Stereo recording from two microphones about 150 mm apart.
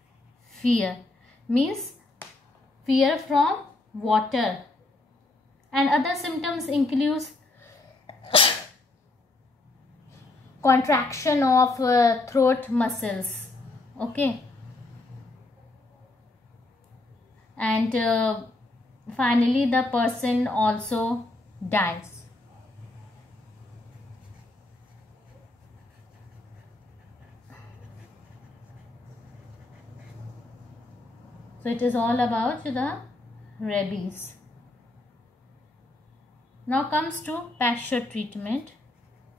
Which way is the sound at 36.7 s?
10° left (ahead or behind).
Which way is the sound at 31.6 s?
10° left (ahead or behind).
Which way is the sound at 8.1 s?
35° left (ahead or behind).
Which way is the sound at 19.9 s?
10° left (ahead or behind).